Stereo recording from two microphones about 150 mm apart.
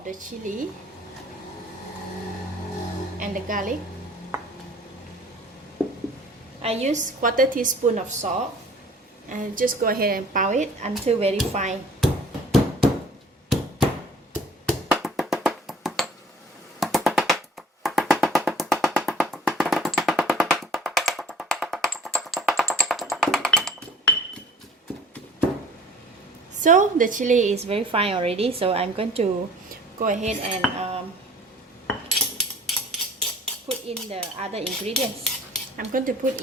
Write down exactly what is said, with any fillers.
the chili and the garlic. I use quarter teaspoon of salt and just go ahead and pound it until very fine. So the chili is very fine already, so I'm going to go ahead and um, put in the other ingredients. I'm going to put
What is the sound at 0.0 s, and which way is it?
A woman's voice, 60° right (ahead or behind).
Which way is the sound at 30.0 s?
55° right (ahead or behind).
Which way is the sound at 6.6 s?
45° right (ahead or behind).